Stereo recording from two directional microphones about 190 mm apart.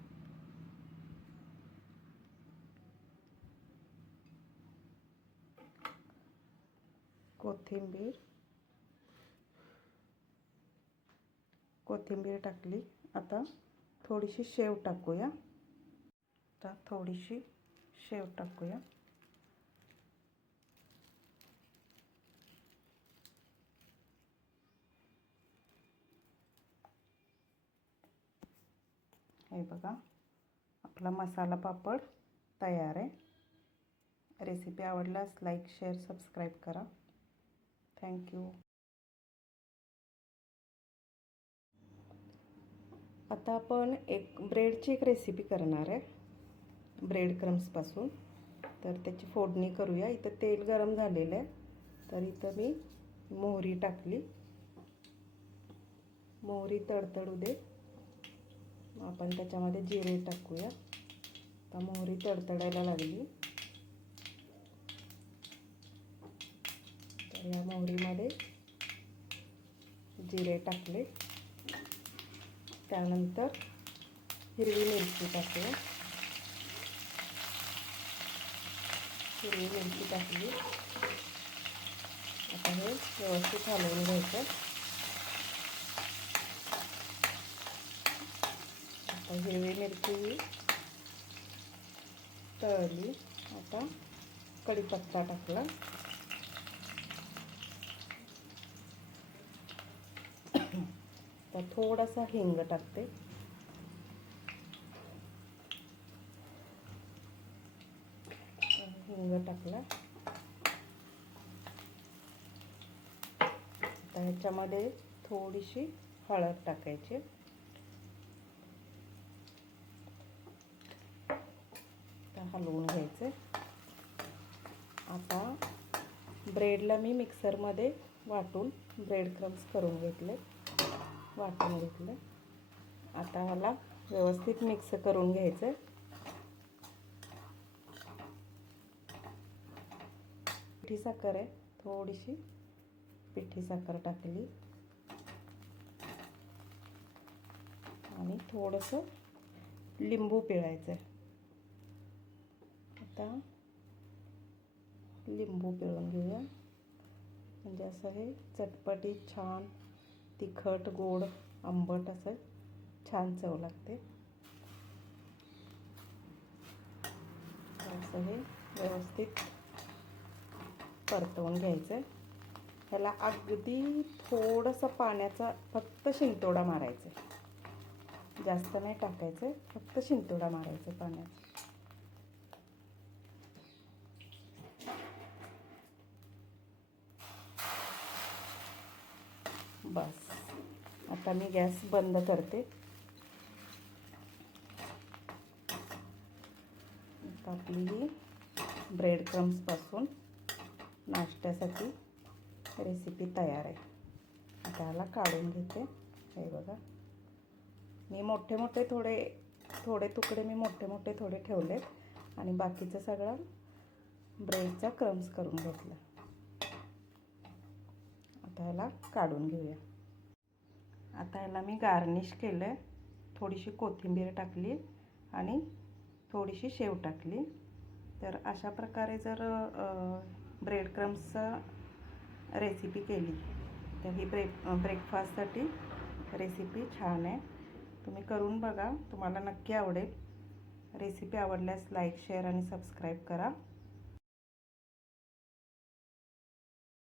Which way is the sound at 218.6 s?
20° left (ahead or behind).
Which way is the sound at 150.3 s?
35° left (ahead or behind).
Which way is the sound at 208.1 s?
15° left (ahead or behind).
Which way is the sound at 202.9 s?
15° left (ahead or behind).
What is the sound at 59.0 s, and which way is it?
A woman's voice, 25° left (ahead or behind).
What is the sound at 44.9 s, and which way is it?
A woman's voice, 30° left (ahead or behind).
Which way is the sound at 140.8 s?
20° left (ahead or behind).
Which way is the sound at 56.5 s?
25° left (ahead or behind).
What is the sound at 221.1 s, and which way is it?
A woman's voice, 5° left (ahead or behind).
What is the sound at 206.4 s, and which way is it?
A woman's voice, 20° left (ahead or behind).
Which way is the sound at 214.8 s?
15° left (ahead or behind).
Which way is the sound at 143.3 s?
20° left (ahead or behind).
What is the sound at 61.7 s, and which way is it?
A woman's voice, 25° left (ahead or behind).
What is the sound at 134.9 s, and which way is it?
Speech, 30° left (ahead or behind).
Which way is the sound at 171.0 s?
15° left (ahead or behind).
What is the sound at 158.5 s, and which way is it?
A woman's voice, 20° left (ahead or behind).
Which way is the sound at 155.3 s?
20° left (ahead or behind).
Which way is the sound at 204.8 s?
20° left (ahead or behind).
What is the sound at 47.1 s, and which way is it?
A woman's voice, 30° left (ahead or behind).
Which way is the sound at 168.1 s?
20° left (ahead or behind).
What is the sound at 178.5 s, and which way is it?
A woman's voice, 20° left (ahead or behind).